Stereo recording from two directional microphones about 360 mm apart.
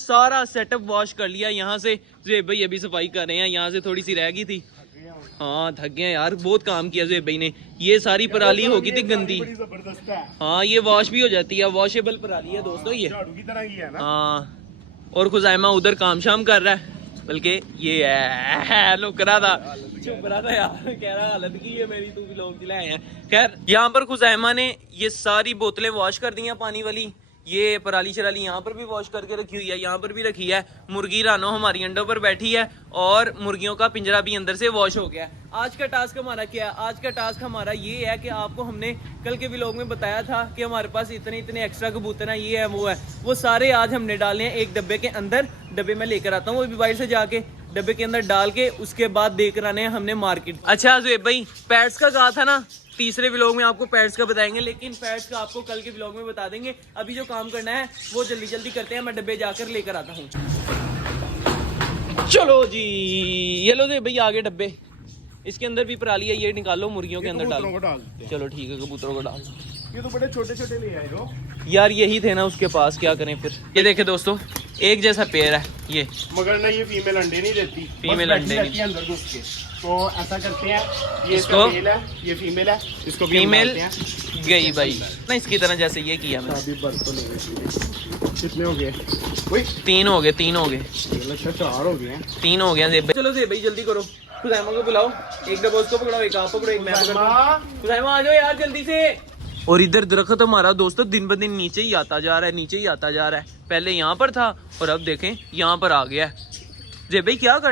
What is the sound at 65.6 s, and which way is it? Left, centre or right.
A man's voice, centre.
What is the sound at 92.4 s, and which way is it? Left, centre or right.
Speech, centre.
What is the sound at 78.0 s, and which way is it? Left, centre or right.
Speech, centre.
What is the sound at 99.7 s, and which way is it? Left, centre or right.
Speech, centre.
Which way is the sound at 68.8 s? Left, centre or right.
Centre.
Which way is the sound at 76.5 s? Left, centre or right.
Right.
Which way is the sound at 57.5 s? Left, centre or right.
Centre.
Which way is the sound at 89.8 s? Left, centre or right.
Centre.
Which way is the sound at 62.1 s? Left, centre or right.
Centre.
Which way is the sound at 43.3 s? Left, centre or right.
Centre.